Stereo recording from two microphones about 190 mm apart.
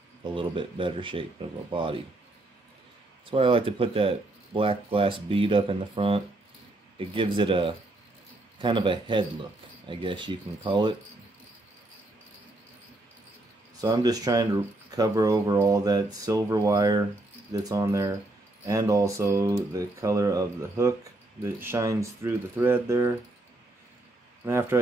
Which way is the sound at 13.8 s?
20° right (ahead or behind).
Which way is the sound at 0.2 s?
25° right (ahead or behind).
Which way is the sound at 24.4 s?
10° right (ahead or behind).